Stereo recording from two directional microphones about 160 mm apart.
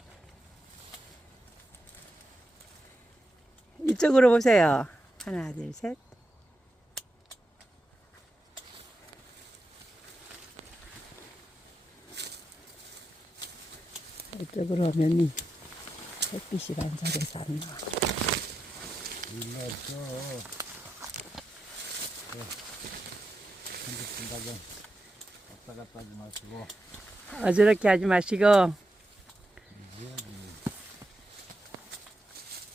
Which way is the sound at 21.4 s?
Centre (ahead or behind).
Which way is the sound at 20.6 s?
20° right (ahead or behind).